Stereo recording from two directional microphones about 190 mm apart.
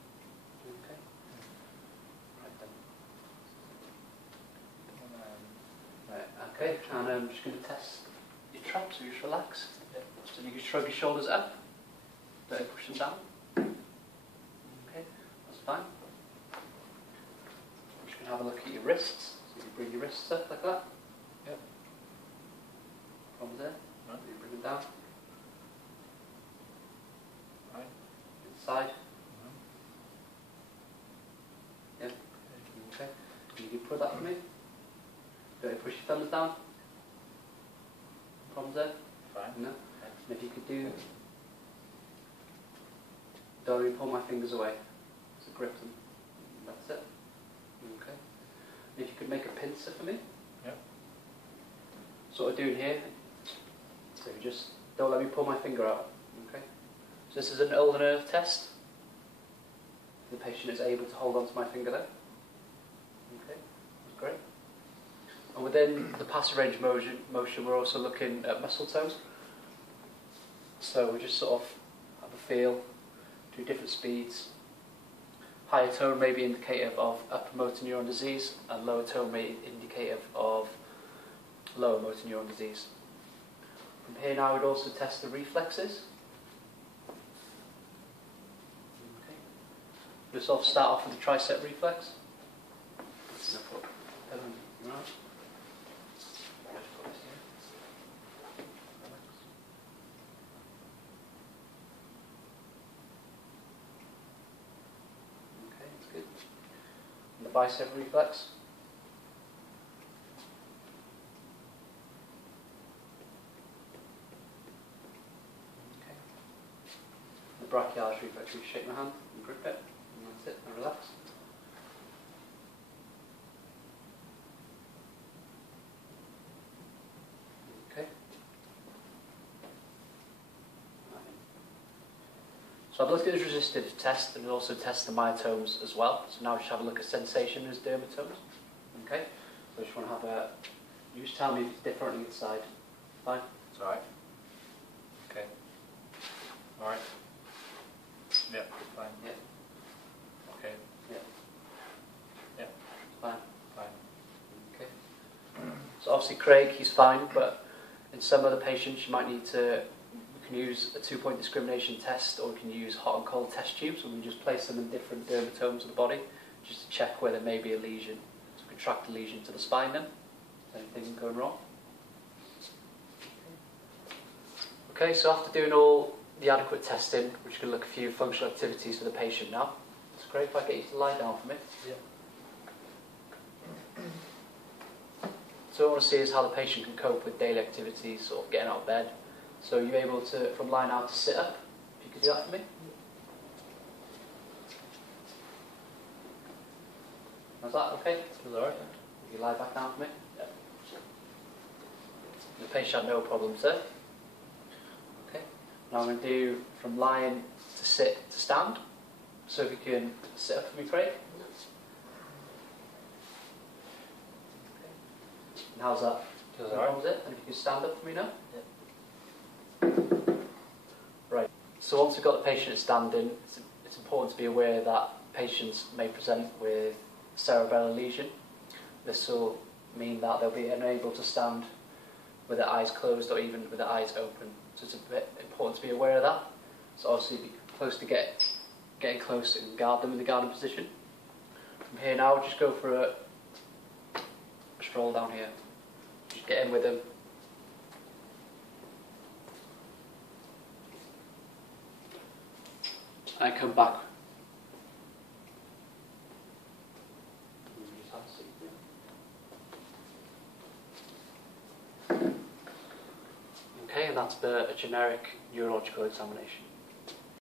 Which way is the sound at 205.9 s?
5° right (ahead or behind).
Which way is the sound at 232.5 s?
10° right (ahead or behind).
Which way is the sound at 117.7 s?
5° right (ahead or behind).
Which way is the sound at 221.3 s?
10° right (ahead or behind).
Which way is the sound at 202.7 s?
5° right (ahead or behind).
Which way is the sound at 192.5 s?
5° right (ahead or behind).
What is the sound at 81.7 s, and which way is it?
Speech, 5° right (ahead or behind).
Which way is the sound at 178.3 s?
10° right (ahead or behind).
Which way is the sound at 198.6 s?
Centre (ahead or behind).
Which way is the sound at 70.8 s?
Centre (ahead or behind).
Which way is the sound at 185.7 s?
5° right (ahead or behind).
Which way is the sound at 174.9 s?
10° right (ahead or behind).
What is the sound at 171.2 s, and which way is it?
Speech, centre (ahead or behind).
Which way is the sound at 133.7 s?
5° right (ahead or behind).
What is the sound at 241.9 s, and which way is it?
Speech, 10° right (ahead or behind).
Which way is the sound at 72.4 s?
5° right (ahead or behind).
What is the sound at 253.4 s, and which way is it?
Speech, 50° left (ahead or behind).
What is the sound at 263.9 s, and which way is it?
Speech, 5° right (ahead or behind).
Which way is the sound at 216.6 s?
Centre (ahead or behind).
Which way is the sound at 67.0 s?
10° right (ahead or behind).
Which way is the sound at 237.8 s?
5° right (ahead or behind).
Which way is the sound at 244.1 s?
10° right (ahead or behind).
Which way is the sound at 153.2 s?
Centre (ahead or behind).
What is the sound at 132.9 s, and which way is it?
A man's voice, 5° right (ahead or behind).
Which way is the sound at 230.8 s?
10° right (ahead or behind).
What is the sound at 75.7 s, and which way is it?
Speech, 5° right (ahead or behind).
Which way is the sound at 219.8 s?
Centre (ahead or behind).